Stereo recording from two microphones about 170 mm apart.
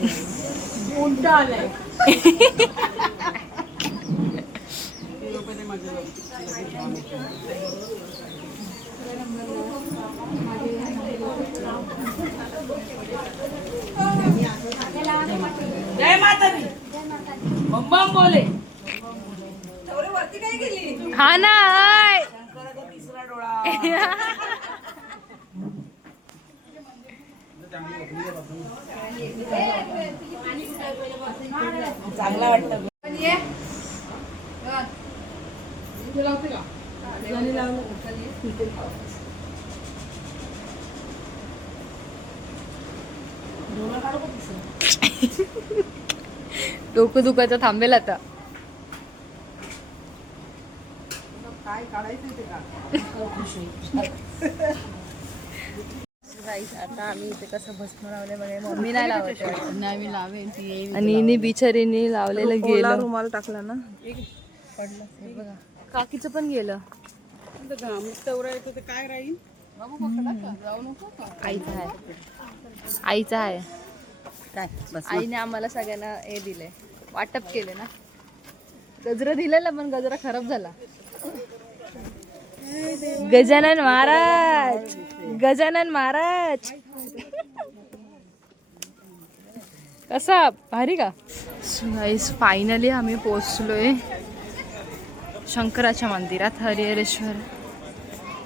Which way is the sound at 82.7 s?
10° right (ahead or behind).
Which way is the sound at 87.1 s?
Centre (ahead or behind).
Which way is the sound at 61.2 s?
Centre (ahead or behind).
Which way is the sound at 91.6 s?
25° right (ahead or behind).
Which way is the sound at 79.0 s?
5° left (ahead or behind).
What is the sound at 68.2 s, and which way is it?
Speech, 5° right (ahead or behind).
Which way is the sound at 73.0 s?
Centre (ahead or behind).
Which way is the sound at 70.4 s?
50° right (ahead or behind).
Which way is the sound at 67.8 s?
15° right (ahead or behind).